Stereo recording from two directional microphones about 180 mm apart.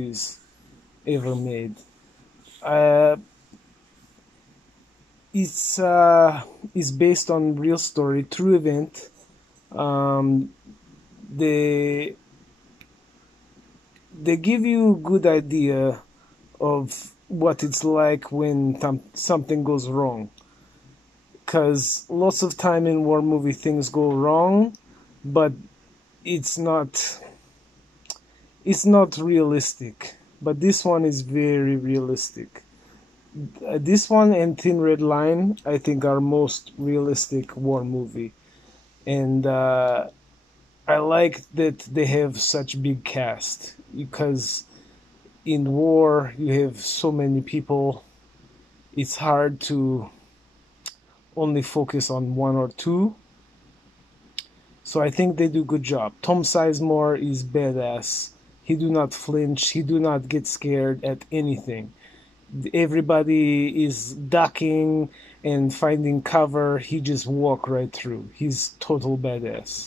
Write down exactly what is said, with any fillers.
ever made. Uh, it's uh, it's based on real story, true event. Um, they they give you a good idea of what it's like when something goes wrong, because lots of time in war movie things go wrong, but it's not it's not realistic. But this one is very realistic. Uh, this one and Thin Red Line, I think, are most realistic war movie, and uh, I like that they have such big cast, because in war you have so many people. It's hard to only focus on one or two, so I think they do a good job. Tom Sizemore is badass. He do not flinch, he do not get scared at anything. Everybody is ducking and finding cover, he just walk right through. He's total badass.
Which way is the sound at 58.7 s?
10° left (ahead or behind).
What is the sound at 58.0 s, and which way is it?
Speech, 35° left (ahead or behind).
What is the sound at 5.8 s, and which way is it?
Speech, 10° left (ahead or behind).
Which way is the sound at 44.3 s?
35° left (ahead or behind).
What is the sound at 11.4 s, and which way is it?
Speech, 10° left (ahead or behind).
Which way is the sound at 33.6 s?
10° left (ahead or behind).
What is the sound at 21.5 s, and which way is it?
Speech, 15° left (ahead or behind).